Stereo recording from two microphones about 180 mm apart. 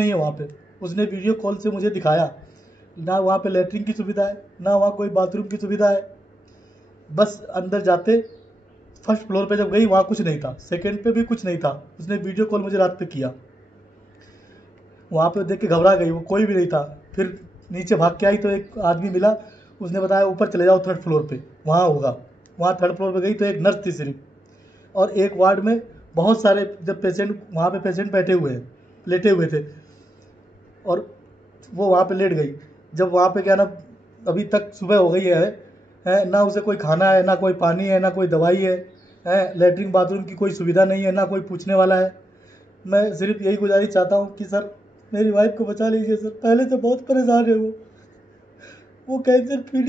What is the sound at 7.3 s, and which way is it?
A man's voice, 20° left (ahead or behind).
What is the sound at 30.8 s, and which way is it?
A man's voice, 20° left (ahead or behind).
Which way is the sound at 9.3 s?
20° left (ahead or behind).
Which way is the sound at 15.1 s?
20° left (ahead or behind).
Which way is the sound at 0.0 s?
20° left (ahead or behind).